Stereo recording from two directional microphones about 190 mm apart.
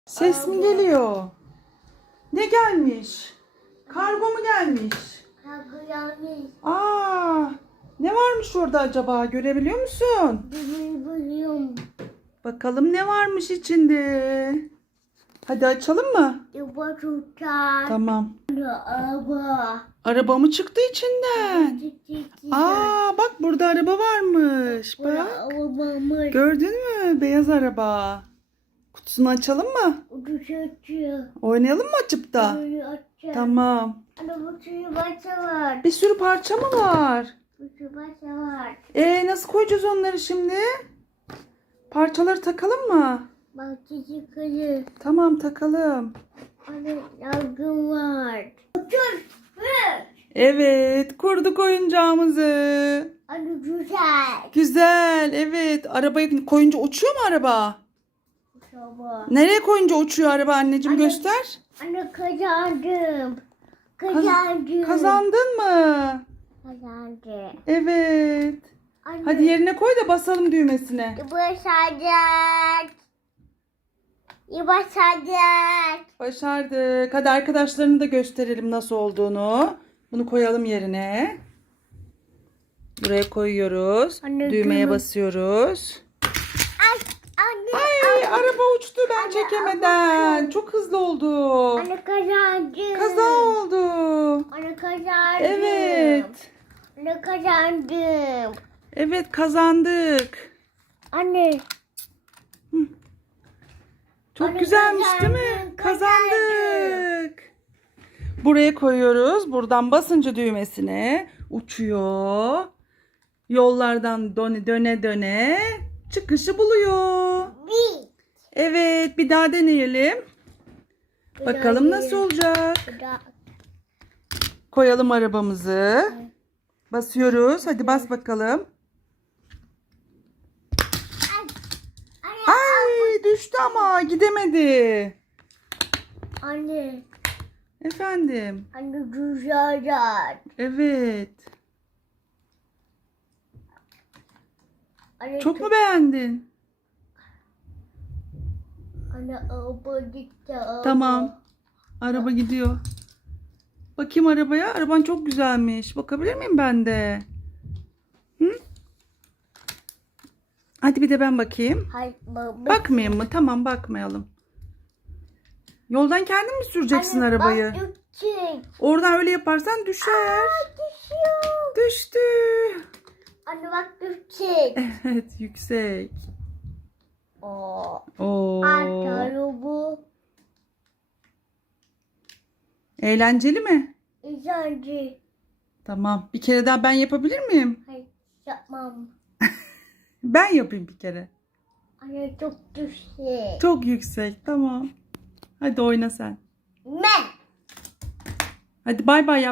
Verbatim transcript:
Ses mi geliyor? Ne gelmiş? Kargo mu gelmiş? Kargo gelmiş. Aa, ne varmış orada acaba? Görebiliyor musun? Biliyorum. Bakalım ne varmış içinde. Hadi açalım mı? Tamam. Araba. Araba mı çıktı içinden? Aa, bak burada araba varmış. Bak. Gördün mü? Beyaz araba. Kutusunu açalım mı? Oynayalım mı açıp da? Tamam. Bir sürü parça mı var? Bir sürü parça var. Ee, nasıl koyacağız onları şimdi? Parçaları takalım mı? Takalım. Tamam, takalım. Anne, yangın var. Evet, kurduk oyuncağımızı. Anne, güzel. Güzel, evet. Arabayı koyunca uçuyor mu araba? Uçuyor. Nereye koyunca uçuyor araba anneciğim, anne, göster. Anne, kazandım. Kazandım. Kazandın mı? Kazandım. Evet. Anne. Hadi yerine koy da basalım düğmesine. Başardık. Başardık. Başardık. Hadi arkadaşlarını da gösterelim nasıl olduğunu. Bunu koyalım yerine. Buraya koyuyoruz. Anne, düğmeye düğme. basıyoruz. Ay, anne, Ay anne. araba uçtu ben anne, çekemeden. Anne. Çok hızlı oldu. Anne, kazandım. Kaza oldu. Anne, kazandım. Evet. Anne, kazandım. Evet, kazandık. Anne. Hı. Çok anne, güzelmiş kazandım, değil mi? Kazandık. Buraya koyuyoruz. Buradan basınca düğmesine uçuyor. Yollardan döne döne döne çıkışı buluyor. Evet, bir daha deneyelim. Bakalım nasıl olacak. Koyalım arabamızı. Basıyoruz. Hadi bas bakalım. Ay, düştü ama gidemedi. Anne. Efendim. Anne, güzel. Evet. Anne, çok, çok mu beğendin? Anne, araba gitti. Araba. Tamam. Araba gidiyor. Bakayım arabaya. Araban çok güzelmiş. Bakabilir miyim ben de? Hı? Hadi bir de ben bakayım. Hayır, bakmayayım mı? Tamam, bakmayalım. Yoldan kendin mi süreceksin anne, arabayı? Oradan öyle yaparsan düşer. Aa, düşüyor. Düştü. Anne bak, yüksek. Evet, yüksek. Oo. Oo. Bu. Eğlenceli mi? Eğlenceli. Tamam. Bir kere daha ben yapabilir miyim? Hayır, yapmam. Ben yapayım bir kere. Anne, çok yüksek. Çok yüksek. Tamam. Hadi oyna sen. Ben. Hadi bay bay yap.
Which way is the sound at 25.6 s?
70° left (ahead or behind).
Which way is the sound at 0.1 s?
Centre (ahead or behind).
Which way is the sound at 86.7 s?
25° left (ahead or behind).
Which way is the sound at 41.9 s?
15° left (ahead or behind).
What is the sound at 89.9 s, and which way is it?
Speech, 5° right (ahead or behind).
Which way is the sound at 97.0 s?
30° right (ahead or behind).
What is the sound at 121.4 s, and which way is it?
Speech, 10° left (ahead or behind).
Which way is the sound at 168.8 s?
10° left (ahead or behind).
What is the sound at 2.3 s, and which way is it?
Speech, 5° left (ahead or behind).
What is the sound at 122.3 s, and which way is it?
A child's voice, 20° left (ahead or behind).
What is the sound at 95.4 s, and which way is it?
Speech, centre (ahead or behind).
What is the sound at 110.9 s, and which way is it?
Speech, 5° left (ahead or behind).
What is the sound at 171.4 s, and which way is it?
Speech, 10° left (ahead or behind).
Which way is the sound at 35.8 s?
5° left (ahead or behind).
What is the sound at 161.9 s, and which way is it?
A child's voice, 10° right (ahead or behind).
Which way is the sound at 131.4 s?
5° right (ahead or behind).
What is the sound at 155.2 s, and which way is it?
Speech, 10° left (ahead or behind).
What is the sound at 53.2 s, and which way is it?
A child's voice, 15° right (ahead or behind).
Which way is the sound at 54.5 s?
Centre (ahead or behind).